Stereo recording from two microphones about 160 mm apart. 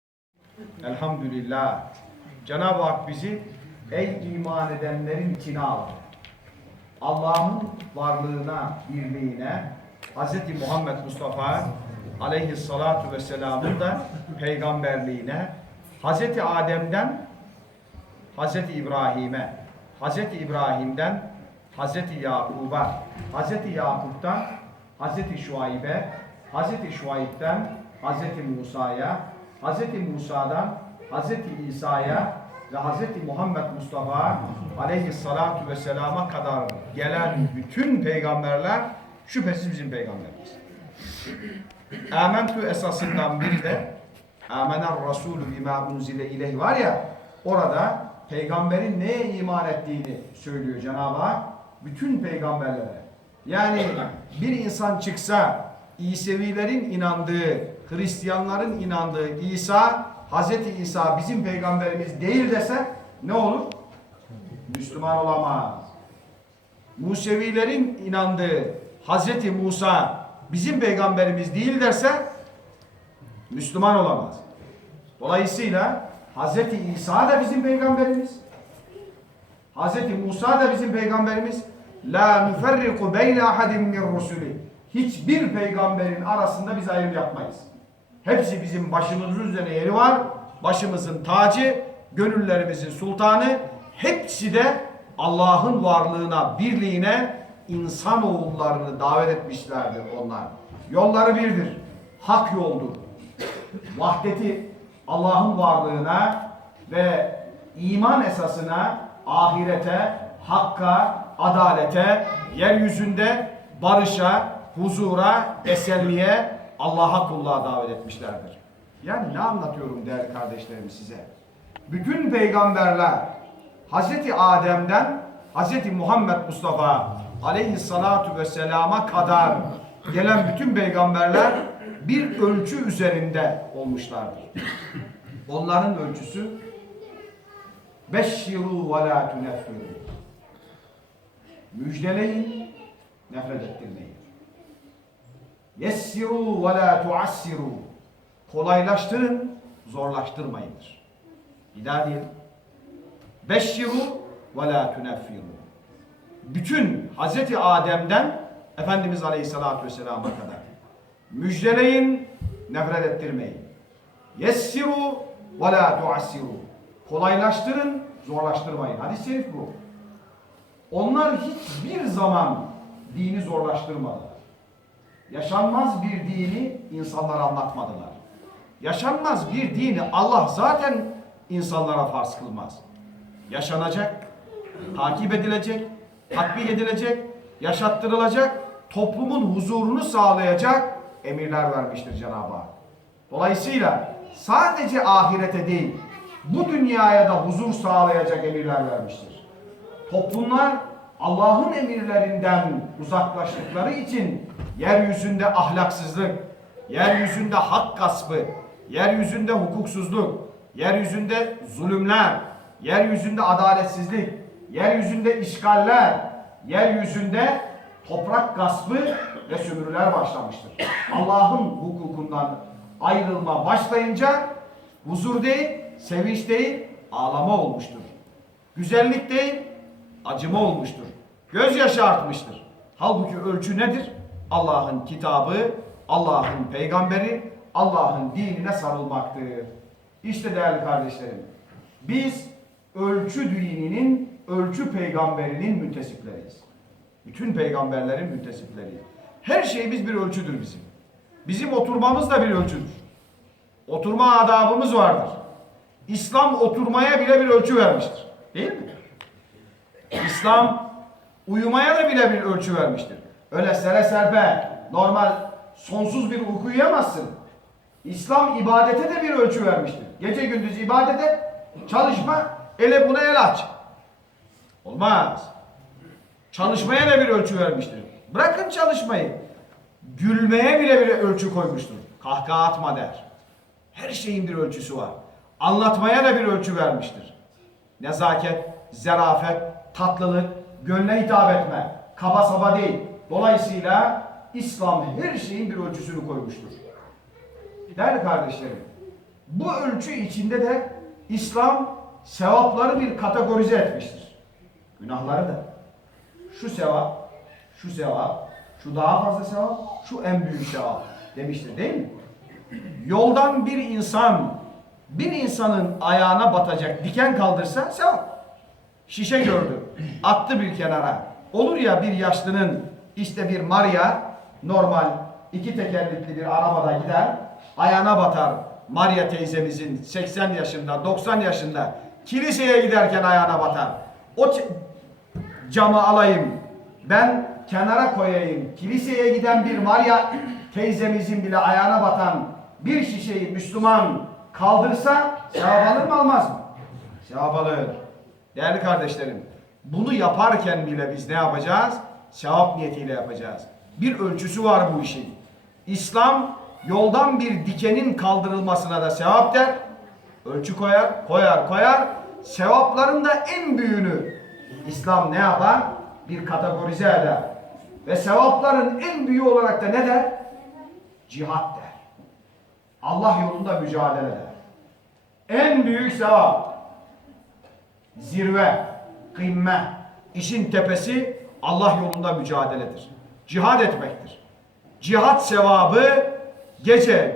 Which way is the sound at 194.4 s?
5° right (ahead or behind).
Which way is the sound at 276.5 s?
Centre (ahead or behind).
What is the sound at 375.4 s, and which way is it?
A man's voice, centre (ahead or behind).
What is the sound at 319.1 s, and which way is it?
A man's voice, centre (ahead or behind).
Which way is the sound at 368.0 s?
Centre (ahead or behind).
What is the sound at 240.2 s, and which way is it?
A man's voice, centre (ahead or behind).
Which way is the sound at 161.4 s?
Centre (ahead or behind).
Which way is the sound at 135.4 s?
5° right (ahead or behind).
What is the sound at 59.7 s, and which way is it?
A man's voice, centre (ahead or behind).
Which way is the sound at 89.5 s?
Centre (ahead or behind).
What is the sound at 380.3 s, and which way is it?
A man's voice, centre (ahead or behind).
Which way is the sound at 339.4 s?
Centre (ahead or behind).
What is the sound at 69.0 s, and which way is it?
A man's voice, centre (ahead or behind).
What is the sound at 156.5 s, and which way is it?
A man's voice, centre (ahead or behind).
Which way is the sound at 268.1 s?
5° left (ahead or behind).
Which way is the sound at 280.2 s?
Centre (ahead or behind).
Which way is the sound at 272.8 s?
Centre (ahead or behind).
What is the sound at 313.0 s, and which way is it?
Speech, centre (ahead or behind).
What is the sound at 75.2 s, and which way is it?
A man's voice, centre (ahead or behind).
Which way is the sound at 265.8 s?
Centre (ahead or behind).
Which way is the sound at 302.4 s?
Centre (ahead or behind).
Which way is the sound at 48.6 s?
Centre (ahead or behind).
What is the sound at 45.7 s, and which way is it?
A man's voice, centre (ahead or behind).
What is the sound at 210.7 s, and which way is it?
A man's voice, 5° right (ahead or behind).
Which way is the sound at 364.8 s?
Centre (ahead or behind).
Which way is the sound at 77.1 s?
Centre (ahead or behind).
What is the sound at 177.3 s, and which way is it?
A man's voice, centre (ahead or behind).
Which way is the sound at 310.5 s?
20° left (ahead or behind).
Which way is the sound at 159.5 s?
Centre (ahead or behind).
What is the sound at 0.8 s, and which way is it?
A man's voice, 5° right (ahead or behind).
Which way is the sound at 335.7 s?
5° left (ahead or behind).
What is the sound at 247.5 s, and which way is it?
A man's voice, centre (ahead or behind).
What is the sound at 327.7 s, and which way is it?
A man's voice, centre (ahead or behind).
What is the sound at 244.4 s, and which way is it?
A man's voice, centre (ahead or behind).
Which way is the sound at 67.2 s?
Centre (ahead or behind).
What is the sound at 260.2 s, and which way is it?
Speech, centre (ahead or behind).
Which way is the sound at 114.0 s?
5° left (ahead or behind).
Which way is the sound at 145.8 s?
Centre (ahead or behind).